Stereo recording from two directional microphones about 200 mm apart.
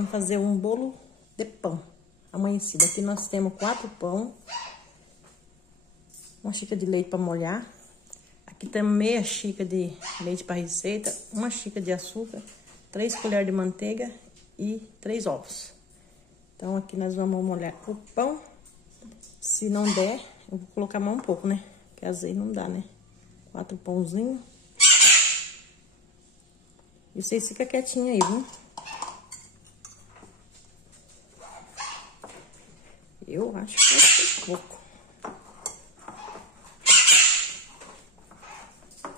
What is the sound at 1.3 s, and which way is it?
Speech, 20° left (ahead or behind).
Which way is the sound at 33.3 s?
40° left (ahead or behind).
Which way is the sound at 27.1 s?
35° left (ahead or behind).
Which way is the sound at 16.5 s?
25° left (ahead or behind).